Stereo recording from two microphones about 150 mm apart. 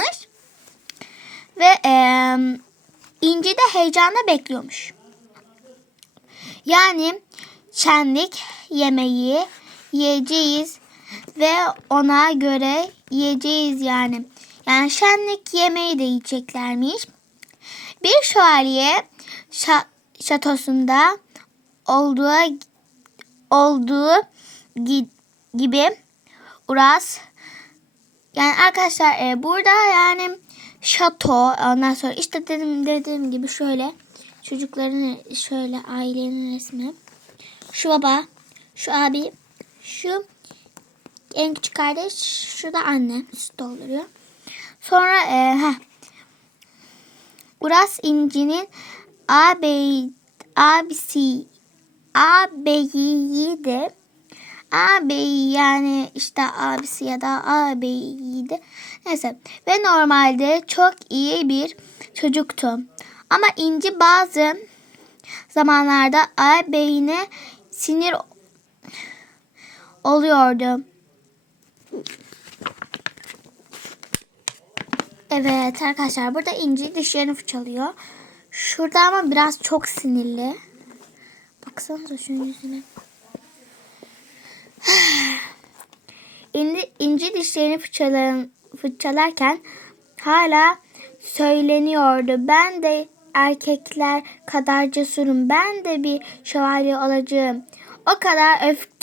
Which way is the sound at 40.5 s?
40° left (ahead or behind).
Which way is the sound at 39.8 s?
30° right (ahead or behind).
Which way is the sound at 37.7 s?
35° right (ahead or behind).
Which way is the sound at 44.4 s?
5° right (ahead or behind).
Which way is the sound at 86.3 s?
10° right (ahead or behind).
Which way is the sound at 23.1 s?
Centre (ahead or behind).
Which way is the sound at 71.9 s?
75° left (ahead or behind).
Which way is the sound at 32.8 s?
15° right (ahead or behind).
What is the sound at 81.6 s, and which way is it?
Speech, 20° right (ahead or behind).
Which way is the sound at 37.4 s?
35° right (ahead or behind).